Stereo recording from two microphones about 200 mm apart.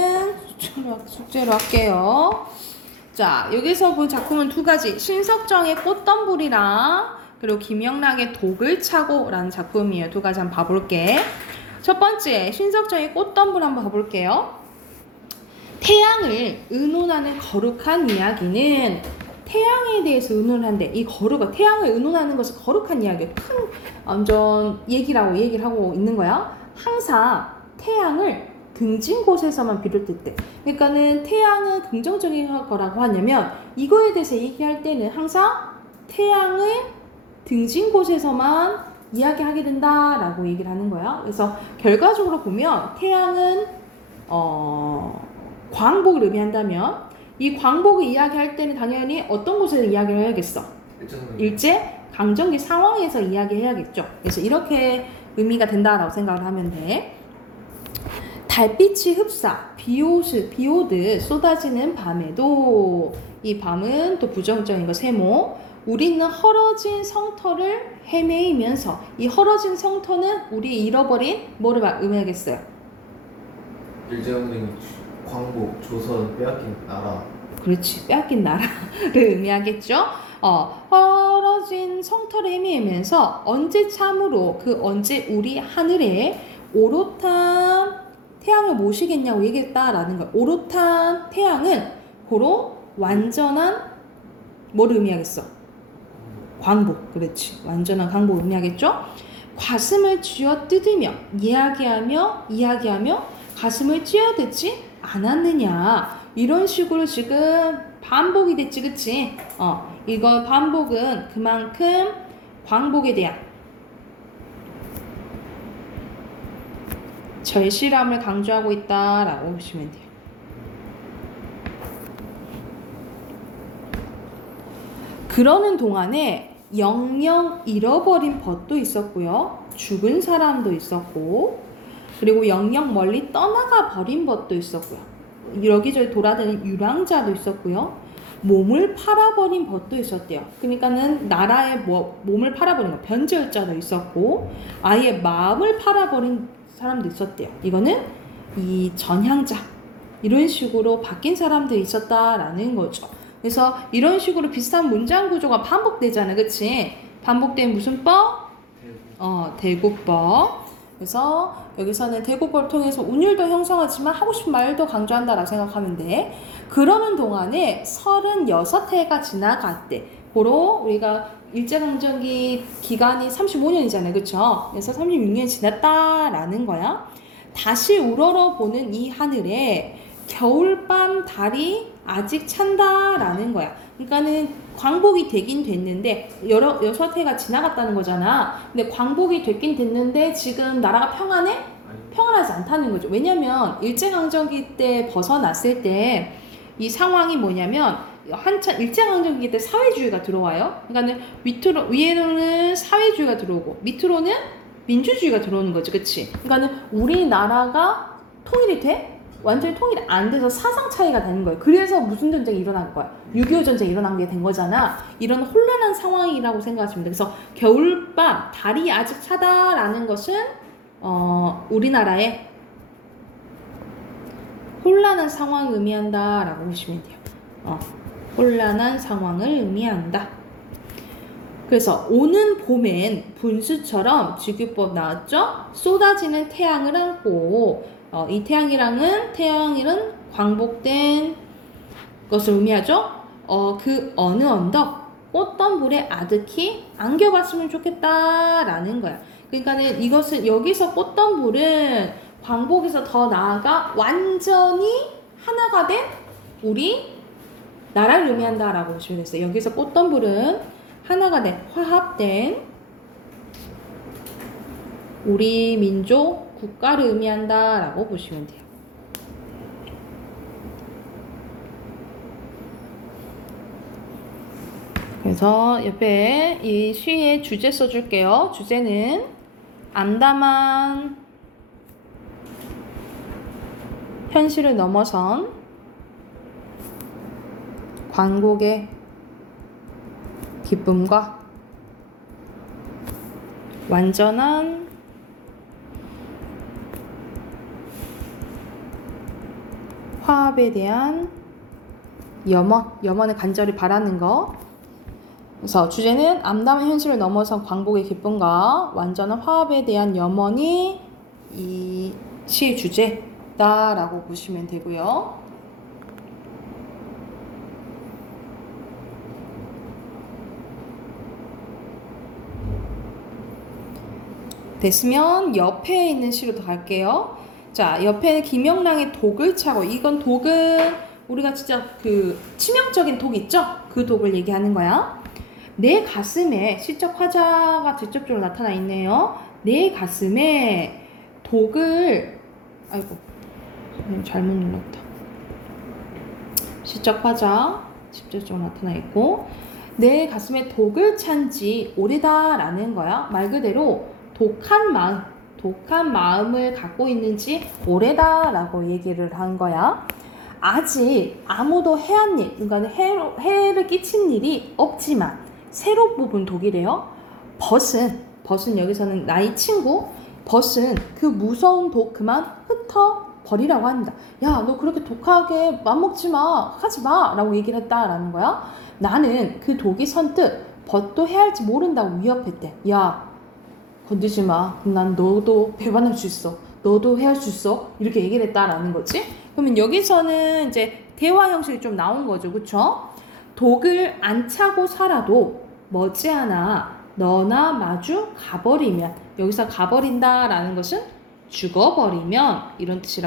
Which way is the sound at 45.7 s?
25° left (ahead or behind).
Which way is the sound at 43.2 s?
25° left (ahead or behind).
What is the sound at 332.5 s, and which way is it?
A woman's voice, 25° left (ahead or behind).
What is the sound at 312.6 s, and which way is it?
Speech, 30° left (ahead or behind).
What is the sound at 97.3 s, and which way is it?
A woman's voice, 30° left (ahead or behind).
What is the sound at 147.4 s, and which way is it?
A woman's voice, 25° left (ahead or behind).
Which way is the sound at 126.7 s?
25° left (ahead or behind).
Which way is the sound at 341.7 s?
20° left (ahead or behind).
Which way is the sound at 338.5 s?
25° left (ahead or behind).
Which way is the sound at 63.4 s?
20° left (ahead or behind).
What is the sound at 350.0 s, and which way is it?
A woman's voice, 25° left (ahead or behind).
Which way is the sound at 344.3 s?
30° left (ahead or behind).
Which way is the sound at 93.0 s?
30° left (ahead or behind).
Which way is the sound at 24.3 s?
55° left (ahead or behind).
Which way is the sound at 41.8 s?
25° left (ahead or behind).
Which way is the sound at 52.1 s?
25° left (ahead or behind).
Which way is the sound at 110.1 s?
25° left (ahead or behind).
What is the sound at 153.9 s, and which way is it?
A woman's voice, 25° left (ahead or behind).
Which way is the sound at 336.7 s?
45° left (ahead or behind).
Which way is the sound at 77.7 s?
25° left (ahead or behind).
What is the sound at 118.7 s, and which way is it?
A woman's voice, 25° left (ahead or behind).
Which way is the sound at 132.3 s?
25° left (ahead or behind).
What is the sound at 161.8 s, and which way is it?
A woman's voice, 30° left (ahead or behind).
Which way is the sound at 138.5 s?
30° left (ahead or behind).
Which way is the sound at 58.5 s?
30° left (ahead or behind).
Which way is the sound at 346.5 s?
20° left (ahead or behind).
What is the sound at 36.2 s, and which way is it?
Speech, 25° left (ahead or behind).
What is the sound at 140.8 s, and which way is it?
A woman's voice, 25° left (ahead or behind).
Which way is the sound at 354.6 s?
20° left (ahead or behind).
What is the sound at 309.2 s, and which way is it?
Speech, 20° left (ahead or behind).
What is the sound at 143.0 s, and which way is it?
A woman's voice, 25° left (ahead or behind).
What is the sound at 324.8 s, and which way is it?
A woman's voice, 35° left (ahead or behind).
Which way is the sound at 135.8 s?
25° left (ahead or behind).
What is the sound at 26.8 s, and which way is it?
Speech, 25° left (ahead or behind).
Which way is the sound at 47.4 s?
25° left (ahead or behind).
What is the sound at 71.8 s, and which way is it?
A woman's voice, 25° left (ahead or behind).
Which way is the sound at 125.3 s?
25° left (ahead or behind).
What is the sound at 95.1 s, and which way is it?
A woman's voice, 30° left (ahead or behind).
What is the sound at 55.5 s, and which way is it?
A woman's voice, 25° left (ahead or behind).